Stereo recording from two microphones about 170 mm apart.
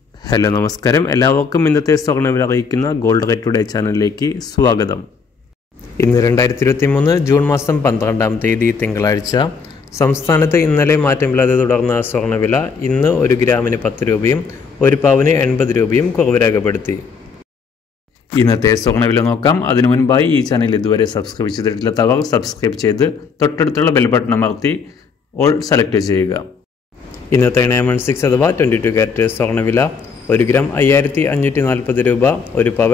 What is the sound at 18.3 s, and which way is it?
A man's voice, 20° left (ahead or behind).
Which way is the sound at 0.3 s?
20° left (ahead or behind).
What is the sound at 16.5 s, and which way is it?
Speech, 15° left (ahead or behind).